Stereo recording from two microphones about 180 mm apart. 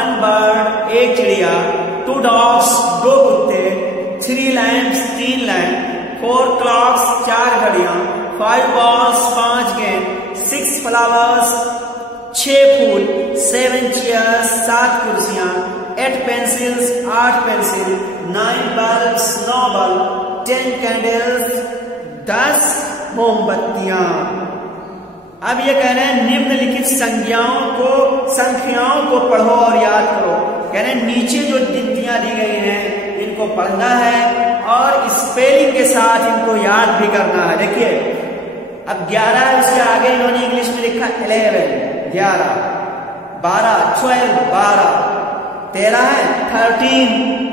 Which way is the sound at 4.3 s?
10° right (ahead or behind).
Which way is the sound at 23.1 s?
10° right (ahead or behind).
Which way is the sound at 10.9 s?
15° right (ahead or behind).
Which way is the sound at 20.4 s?
15° right (ahead or behind).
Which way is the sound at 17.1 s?
10° right (ahead or behind).